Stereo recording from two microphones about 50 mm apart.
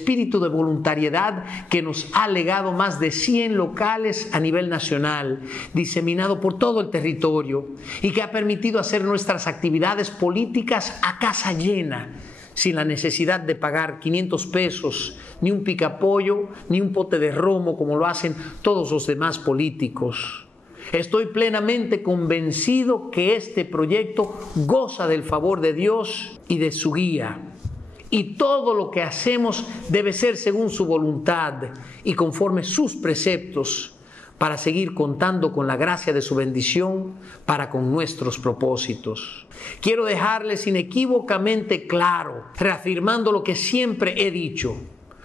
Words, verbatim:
espíritu de voluntariedad que nos ha legado más de cien locales a nivel nacional, diseminado por todo el territorio y que ha permitido hacer nuestras actividades políticas a casa llena, sin la necesidad de pagar quinientos pesos, ni un picapollo, ni un pote de romo como lo hacen todos los demás políticos. Estoy plenamente convencido que este proyecto goza del favor de Dios y de su guía. Y todo lo que hacemos debe ser según su voluntad y conforme sus preceptos, para seguir contando con la gracia de su bendición para con nuestros propósitos. Quiero dejarles inequívocamente claro, reafirmando lo que siempre he dicho:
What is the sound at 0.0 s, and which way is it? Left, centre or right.
A man's voice, left.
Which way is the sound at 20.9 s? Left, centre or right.
Left.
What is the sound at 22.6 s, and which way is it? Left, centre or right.
A man's voice, left.